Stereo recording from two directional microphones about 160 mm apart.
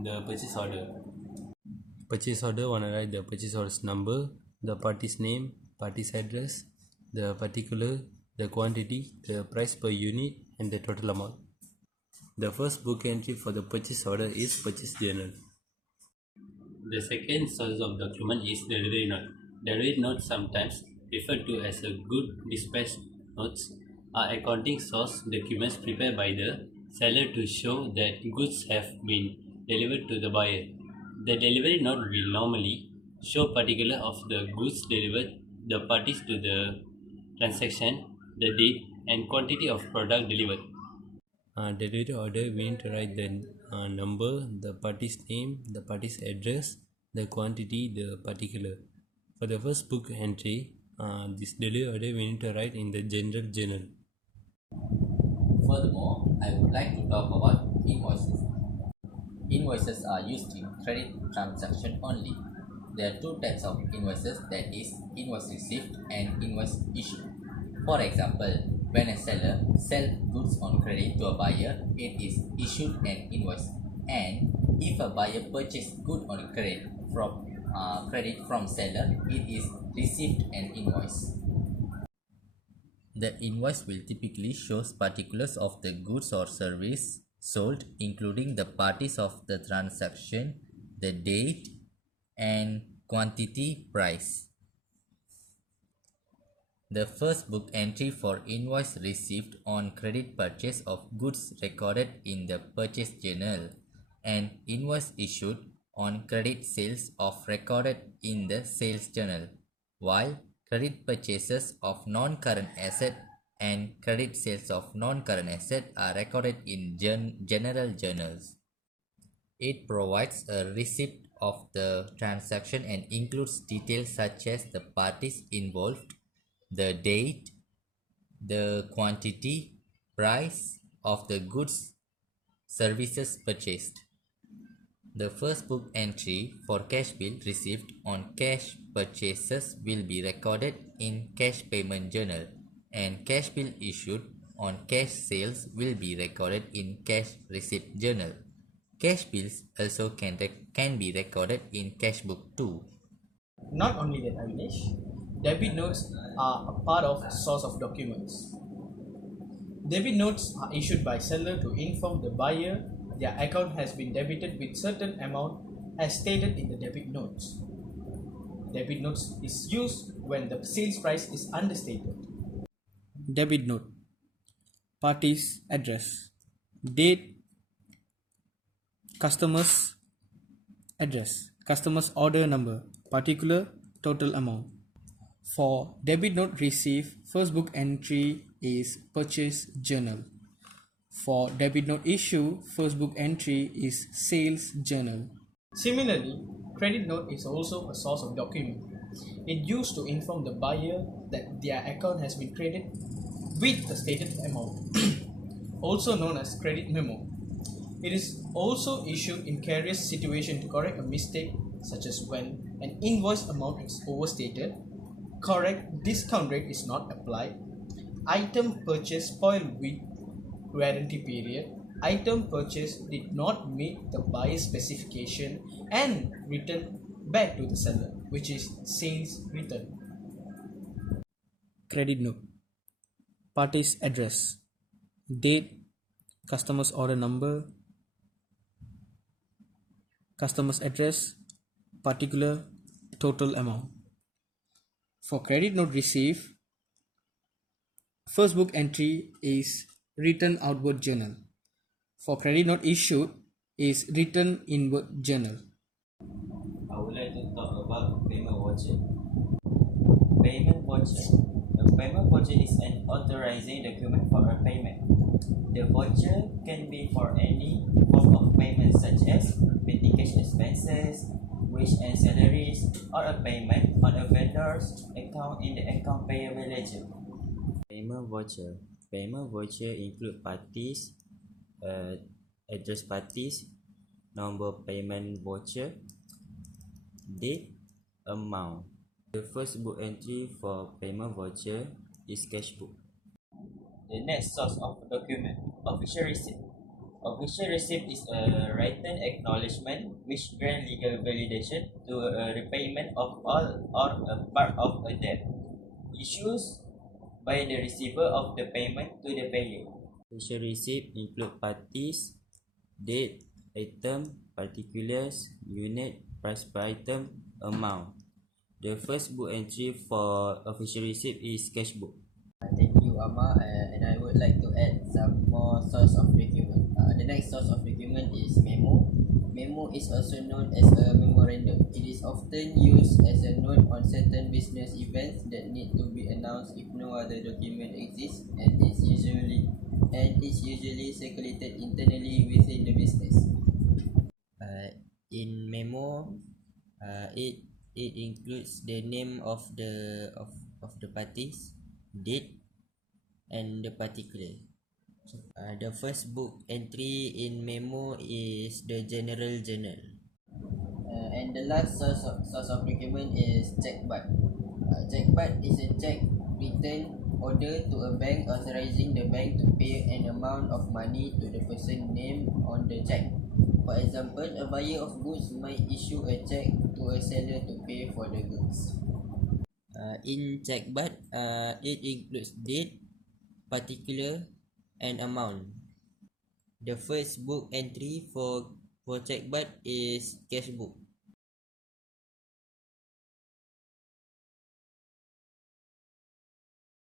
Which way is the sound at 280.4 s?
20° right (ahead or behind).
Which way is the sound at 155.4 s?
Centre (ahead or behind).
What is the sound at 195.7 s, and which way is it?
Speech, 5° right (ahead or behind).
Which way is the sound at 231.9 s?
35° right (ahead or behind).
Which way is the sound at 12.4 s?
15° right (ahead or behind).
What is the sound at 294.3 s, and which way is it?
Speech, 5° right (ahead or behind).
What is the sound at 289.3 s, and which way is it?
Speech, 30° right (ahead or behind).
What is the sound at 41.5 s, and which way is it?
A man's voice, 35° right (ahead or behind).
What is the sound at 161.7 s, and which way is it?
A man's voice, 5° right (ahead or behind).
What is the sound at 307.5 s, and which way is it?
Speech, centre (ahead or behind).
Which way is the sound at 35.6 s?
25° right (ahead or behind).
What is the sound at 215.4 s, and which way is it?
Speech, 5° right (ahead or behind).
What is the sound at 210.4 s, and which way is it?
Speech, 5° right (ahead or behind).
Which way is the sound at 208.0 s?
Centre (ahead or behind).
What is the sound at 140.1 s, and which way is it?
Speech, 50° right (ahead or behind).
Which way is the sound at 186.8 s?
50° right (ahead or behind).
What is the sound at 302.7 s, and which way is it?
Speech, 5° right (ahead or behind).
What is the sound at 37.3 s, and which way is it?
Speech, 25° right (ahead or behind).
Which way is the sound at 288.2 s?
15° right (ahead or behind).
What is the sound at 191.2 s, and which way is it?
Speech, 50° right (ahead or behind).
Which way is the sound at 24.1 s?
25° right (ahead or behind).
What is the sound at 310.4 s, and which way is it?
Speech, 30° right (ahead or behind).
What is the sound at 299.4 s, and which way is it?
Speech, centre (ahead or behind).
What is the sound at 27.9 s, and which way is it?
Speech, 25° right (ahead or behind).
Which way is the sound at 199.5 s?
Centre (ahead or behind).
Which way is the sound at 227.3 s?
5° right (ahead or behind).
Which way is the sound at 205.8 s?
Centre (ahead or behind).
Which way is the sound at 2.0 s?
25° right (ahead or behind).